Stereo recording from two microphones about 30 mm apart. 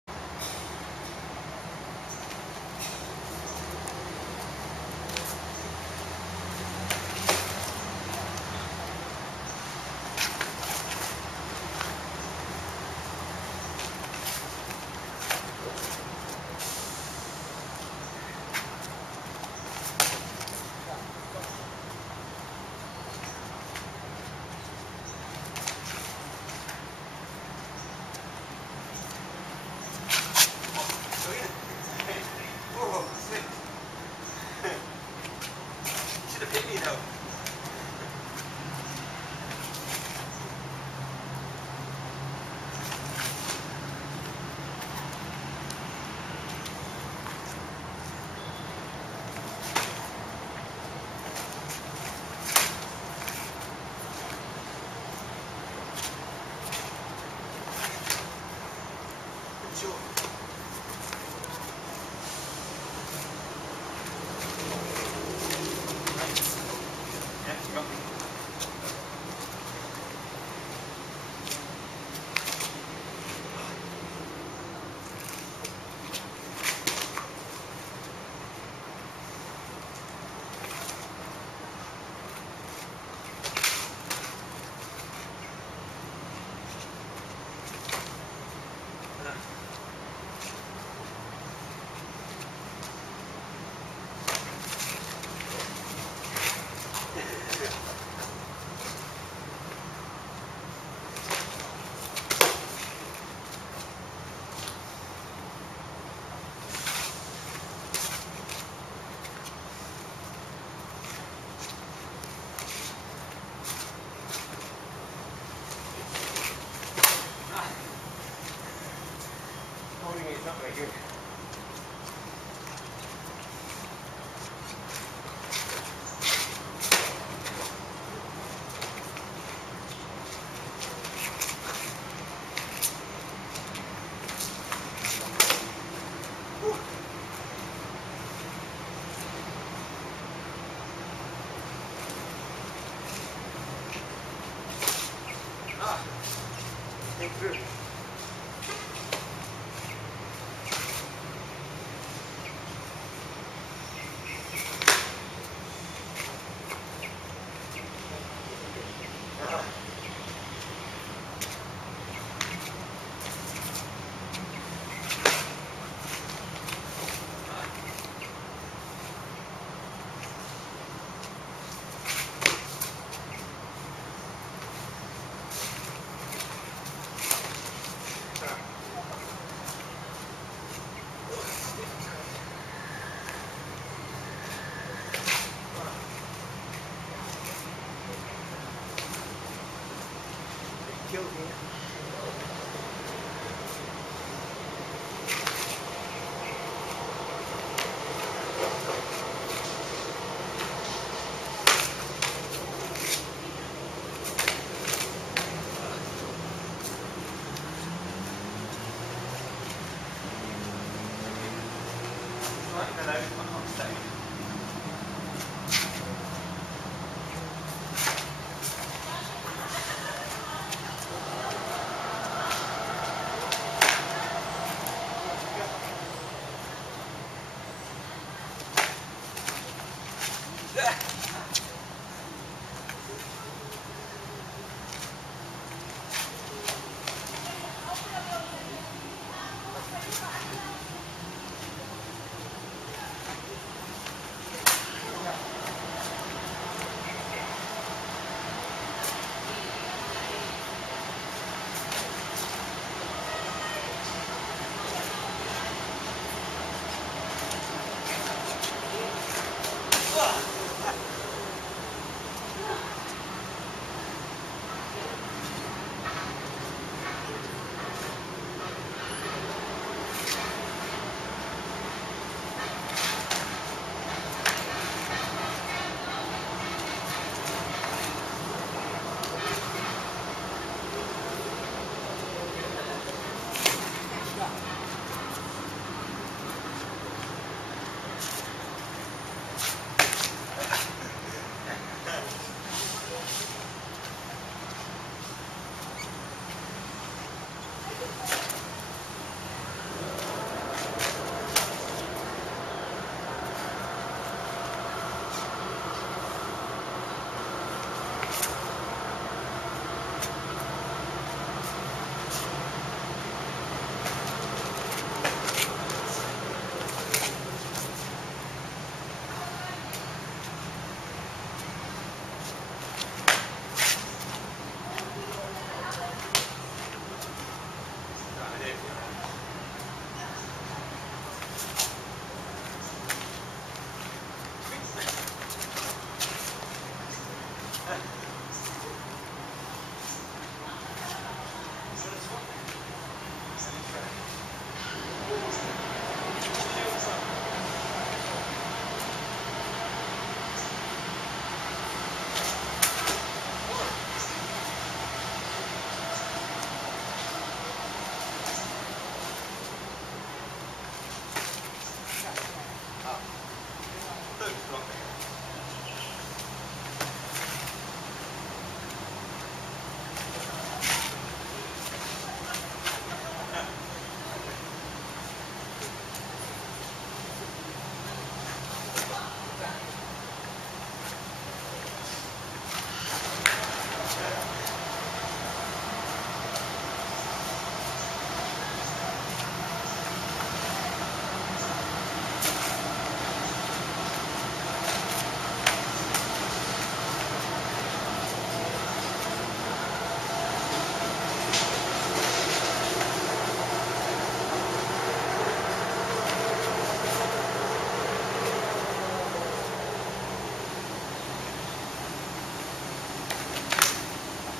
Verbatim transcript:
Not very good. Ah, think through. Killed me. Right, hello, I'm on stage.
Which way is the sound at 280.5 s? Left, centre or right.
Left.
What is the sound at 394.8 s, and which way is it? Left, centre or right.
Vehicle, centre.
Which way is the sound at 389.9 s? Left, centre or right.
Centre.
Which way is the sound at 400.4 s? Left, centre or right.
Centre.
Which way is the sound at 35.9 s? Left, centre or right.
Centre.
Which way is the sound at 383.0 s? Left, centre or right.
Centre.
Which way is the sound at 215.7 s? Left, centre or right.
Centre.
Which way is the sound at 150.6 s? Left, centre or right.
Centre.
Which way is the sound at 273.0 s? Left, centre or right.
Centre.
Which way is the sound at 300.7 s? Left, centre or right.
Centre.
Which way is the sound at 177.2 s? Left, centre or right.
Centre.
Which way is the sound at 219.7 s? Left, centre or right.
Centre.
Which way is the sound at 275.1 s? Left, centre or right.
Centre.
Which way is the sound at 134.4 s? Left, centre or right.
Centre.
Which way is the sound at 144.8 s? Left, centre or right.
Centre.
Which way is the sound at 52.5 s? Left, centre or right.
Centre.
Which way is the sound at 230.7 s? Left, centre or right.
Centre.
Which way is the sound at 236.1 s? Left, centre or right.
Centre.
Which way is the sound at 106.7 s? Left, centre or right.
Centre.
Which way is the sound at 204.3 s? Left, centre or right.
Centre.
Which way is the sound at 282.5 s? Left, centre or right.
Left.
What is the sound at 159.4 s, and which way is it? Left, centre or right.
Dog, centre.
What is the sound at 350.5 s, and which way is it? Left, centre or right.
Vehicle, left.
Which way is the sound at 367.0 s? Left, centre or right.
Centre.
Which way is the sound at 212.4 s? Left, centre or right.
Centre.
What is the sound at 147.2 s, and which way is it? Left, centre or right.
Speech, left.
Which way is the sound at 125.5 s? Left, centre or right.
Centre.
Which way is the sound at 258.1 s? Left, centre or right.
Centre.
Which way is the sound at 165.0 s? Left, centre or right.
Centre.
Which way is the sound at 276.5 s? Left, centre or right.
Centre.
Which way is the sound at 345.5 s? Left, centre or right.
Left.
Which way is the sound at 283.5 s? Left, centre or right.
Centre.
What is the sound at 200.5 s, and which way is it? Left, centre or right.
Vehicle, centre.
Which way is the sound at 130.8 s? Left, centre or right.
Centre.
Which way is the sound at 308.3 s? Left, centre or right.
Centre.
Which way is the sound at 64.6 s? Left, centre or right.
Centre.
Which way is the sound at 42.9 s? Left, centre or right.
Centre.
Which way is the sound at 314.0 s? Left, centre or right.
Centre.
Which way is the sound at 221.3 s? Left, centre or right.
Centre.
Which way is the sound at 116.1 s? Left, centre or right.
Centre.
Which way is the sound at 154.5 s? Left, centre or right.
Centre.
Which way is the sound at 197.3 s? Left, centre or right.
Centre.